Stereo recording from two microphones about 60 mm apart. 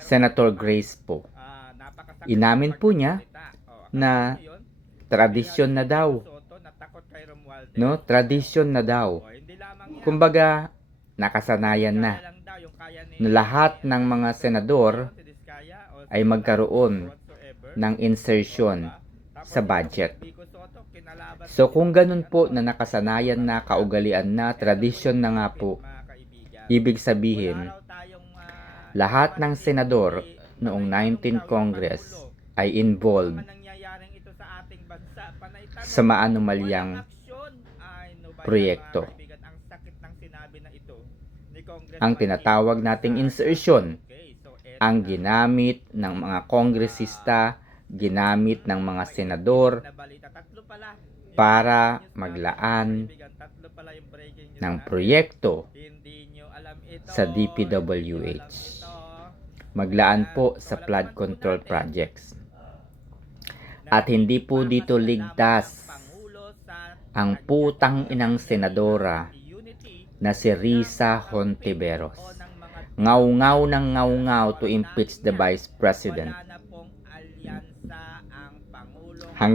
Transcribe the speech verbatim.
Senator Grace po. Inamin po niya na tradisyon na daw. No, tradisyon na daw. Kumbaga, nakasanayan na na lahat ng mga senador ay magkaroon ng insertion sa budget. So kung ganun po na nakasanayan na, kaugalian na, tradisyon na nga po, ibig sabihin, lahat ng senador noong nineteenth Congress ay involved sa maanumalyang proyekto. Ang tinatawag nating insertion, ang ginamit ng mga kongresista, ginamit ng mga senador para maglaan ng proyekto sa D P W H. Maglaan po sa flood control projects. At hindi po dito ligtas ang putang inang senadora na si Risa Hontiveros. Ngaw-ngaw ng ngaw-ngaw to impeach the Vice President.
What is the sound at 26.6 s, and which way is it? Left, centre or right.
Speech, right.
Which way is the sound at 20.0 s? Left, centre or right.
Right.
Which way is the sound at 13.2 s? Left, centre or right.
Right.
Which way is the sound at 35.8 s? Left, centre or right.
Right.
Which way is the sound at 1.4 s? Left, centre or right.
Left.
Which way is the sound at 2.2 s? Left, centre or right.
Right.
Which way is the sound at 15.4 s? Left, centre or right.
Left.